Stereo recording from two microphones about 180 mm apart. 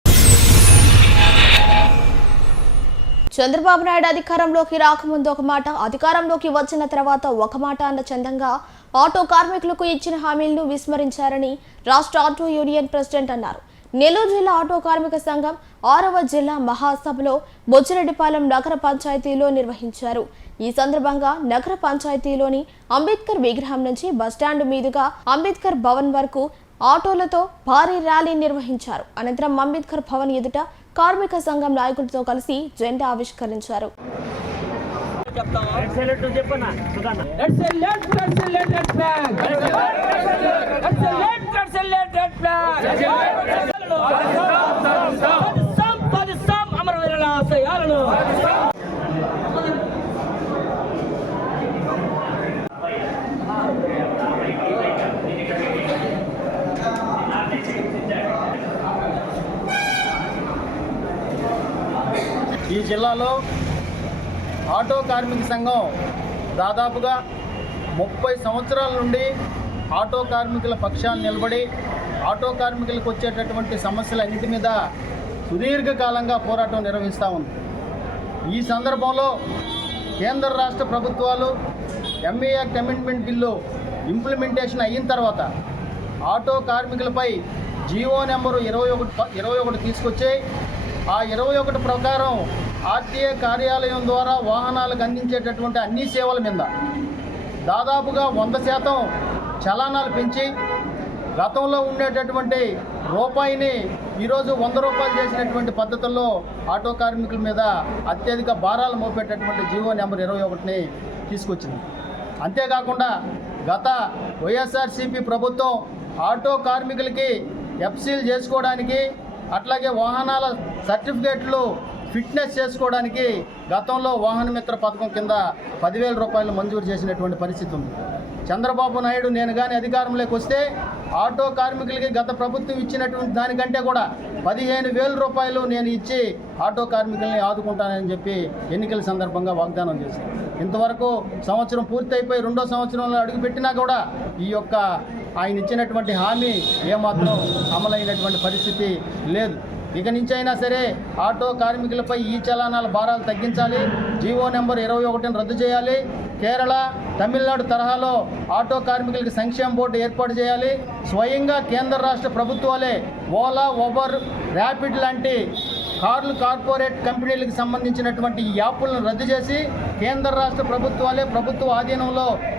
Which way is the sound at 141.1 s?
5° left (ahead or behind).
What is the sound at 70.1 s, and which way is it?
Speech, 30° left (ahead or behind).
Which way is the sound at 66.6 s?
5° left (ahead or behind).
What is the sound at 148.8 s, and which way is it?
A man's voice, 5° left (ahead or behind).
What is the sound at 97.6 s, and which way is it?
A man's voice, 5° left (ahead or behind).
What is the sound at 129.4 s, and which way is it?
A man's voice, 5° left (ahead or behind).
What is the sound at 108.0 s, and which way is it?
A man's voice, 5° left (ahead or behind).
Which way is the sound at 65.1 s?
5° left (ahead or behind).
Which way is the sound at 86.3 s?
5° left (ahead or behind).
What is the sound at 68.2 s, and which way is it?
Speech, 10° left (ahead or behind).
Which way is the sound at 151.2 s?
5° left (ahead or behind).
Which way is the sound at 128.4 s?
5° left (ahead or behind).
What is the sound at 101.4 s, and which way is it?
A man's voice, 5° left (ahead or behind).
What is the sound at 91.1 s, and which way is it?
A man's voice, centre (ahead or behind).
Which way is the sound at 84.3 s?
5° left (ahead or behind).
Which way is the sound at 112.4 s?
5° left (ahead or behind).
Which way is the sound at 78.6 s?
5° left (ahead or behind).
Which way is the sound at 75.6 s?
5° left (ahead or behind).